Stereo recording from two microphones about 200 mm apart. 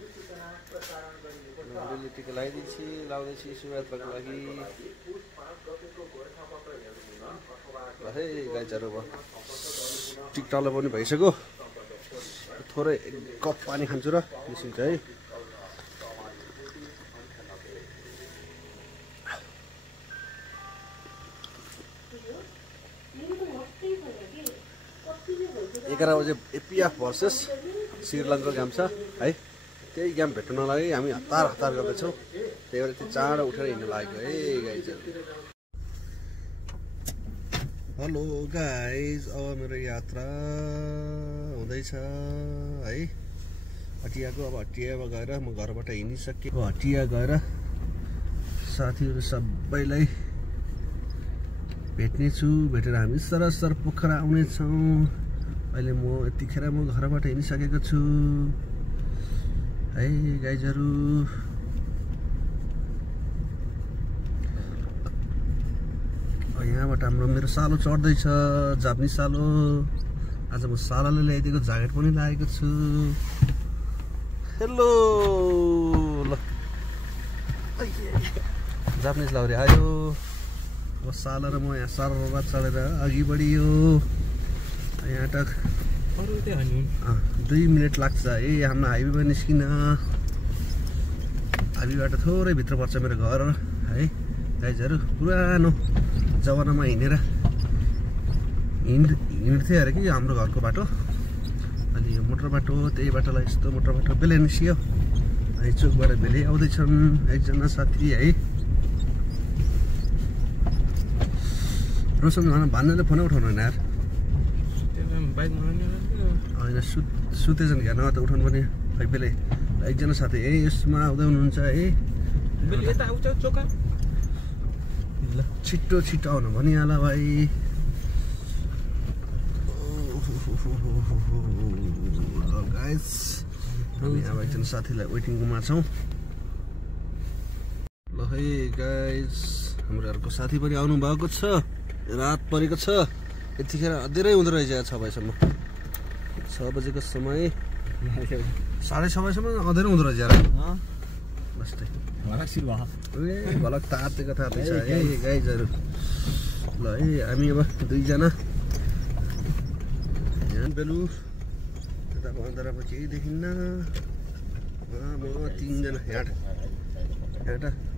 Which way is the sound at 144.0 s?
5° left (ahead or behind).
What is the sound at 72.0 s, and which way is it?
Speech, 10° right (ahead or behind).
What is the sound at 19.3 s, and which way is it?
Dog, centre (ahead or behind).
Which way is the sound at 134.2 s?
Centre (ahead or behind).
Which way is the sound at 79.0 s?
10° right (ahead or behind).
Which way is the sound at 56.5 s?
5° right (ahead or behind).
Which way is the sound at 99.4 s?
5° right (ahead or behind).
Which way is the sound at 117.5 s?
Centre (ahead or behind).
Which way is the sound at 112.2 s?
Centre (ahead or behind).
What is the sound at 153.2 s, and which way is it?
Speech, 5° right (ahead or behind).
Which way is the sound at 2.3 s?
10° left (ahead or behind).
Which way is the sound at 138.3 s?
5° right (ahead or behind).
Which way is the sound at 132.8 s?
5° right (ahead or behind).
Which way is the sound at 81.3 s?
5° right (ahead or behind).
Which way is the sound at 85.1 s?
Centre (ahead or behind).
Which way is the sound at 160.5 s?
Centre (ahead or behind).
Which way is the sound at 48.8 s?
Centre (ahead or behind).